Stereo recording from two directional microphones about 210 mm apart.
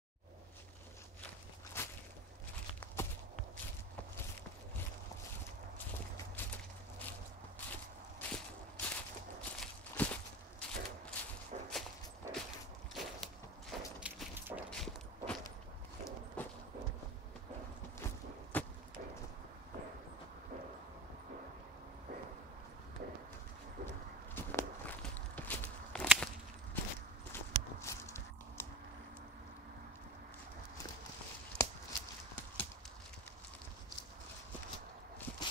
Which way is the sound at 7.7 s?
10° left (ahead or behind).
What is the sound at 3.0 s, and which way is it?
Walk, 10° left (ahead or behind).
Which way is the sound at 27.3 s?
15° left (ahead or behind).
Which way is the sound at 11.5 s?
30° right (ahead or behind).